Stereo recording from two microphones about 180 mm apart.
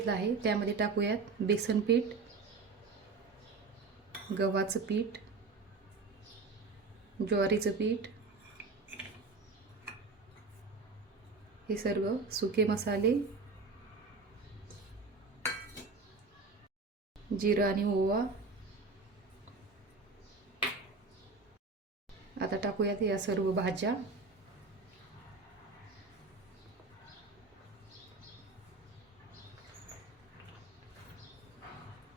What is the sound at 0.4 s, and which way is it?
Speech, 70° right (ahead or behind).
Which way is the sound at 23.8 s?
90° right.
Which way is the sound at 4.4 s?
65° right (ahead or behind).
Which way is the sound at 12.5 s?
60° right (ahead or behind).